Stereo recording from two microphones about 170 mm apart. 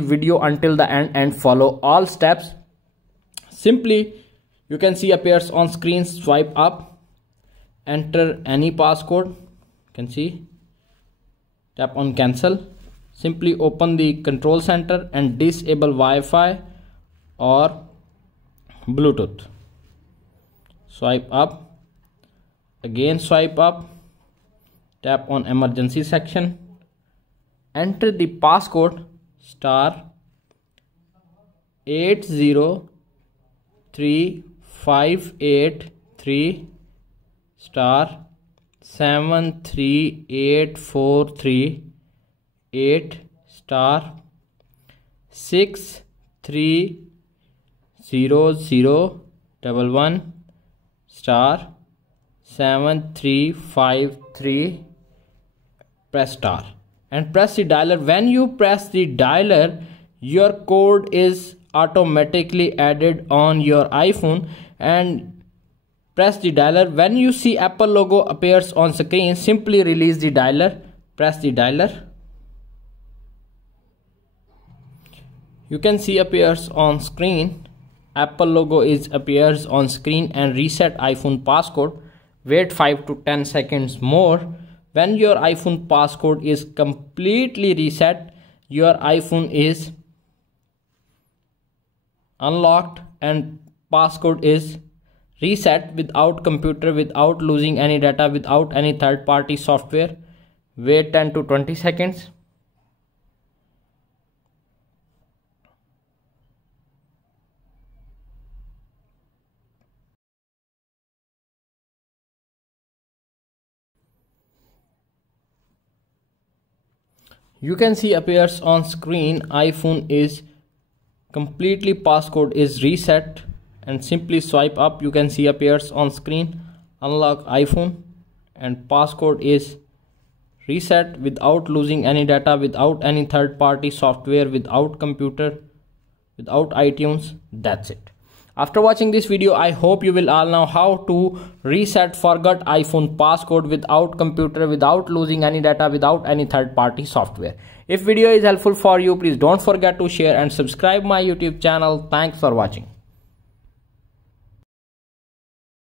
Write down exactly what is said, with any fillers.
video until the end and follow all steps. Simply, you can see appears on screen, swipe up, enter any passcode, you can see, tap on cancel. Simply open the control center and disable Wi-Fi or Bluetooth. Swipe up, again swipe up, tap on emergency section, enter the passcode star eight zero three five eight three star seven three eight four three eight star six three zero zero double one star seven three five three, press star and press the dialer. When you press the dialer, your code is automatically added on your iPhone, and press the dialer. When you see Apple logo appears on screen, simply release the dialer, press the dialer. You can see appears on screen, Apple logo is appears on screen, and reset iPhone passcode. Wait five to ten seconds more. When your iPhone passcode is completely reset, your iPhone is unlocked and passcode is reset without computer, without losing any data, without any third-party software. Wait ten to twenty seconds. You can see appears on screen, iPhone is completely passcode is reset, and simply swipe up. You can see appears on screen, unlock iPhone, and passcode is reset without losing any data, without any third party software, without computer, without iTunes. That's it. After watching this video, I hope you will all know how to reset forgot iPhone passcode without computer, without losing any data, without any third-party software. If video is helpful for you, please don't forget to share and subscribe my YouTube channel. Thanks for watching.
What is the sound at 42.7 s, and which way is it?
Speech, 40° left (ahead or behind).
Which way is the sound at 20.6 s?
40° left (ahead or behind).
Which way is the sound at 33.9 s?
45° left (ahead or behind).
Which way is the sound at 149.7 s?
30° left (ahead or behind).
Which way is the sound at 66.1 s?
40° left (ahead or behind).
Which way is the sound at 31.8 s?
40° left (ahead or behind).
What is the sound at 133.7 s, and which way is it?
Speech, 40° left (ahead or behind).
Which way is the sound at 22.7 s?
35° left (ahead or behind).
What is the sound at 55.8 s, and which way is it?
Speech, 40° left (ahead or behind).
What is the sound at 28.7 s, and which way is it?
Speech, 40° left (ahead or behind).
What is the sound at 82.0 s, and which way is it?
A man's voice, 10° left (ahead or behind).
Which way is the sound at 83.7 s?
30° left (ahead or behind).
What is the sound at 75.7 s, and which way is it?
Speech, 40° left (ahead or behind).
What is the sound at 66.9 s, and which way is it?
Speech, 45° left (ahead or behind).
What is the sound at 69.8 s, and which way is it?
Speech, 20° left (ahead or behind).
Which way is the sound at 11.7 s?
40° left (ahead or behind).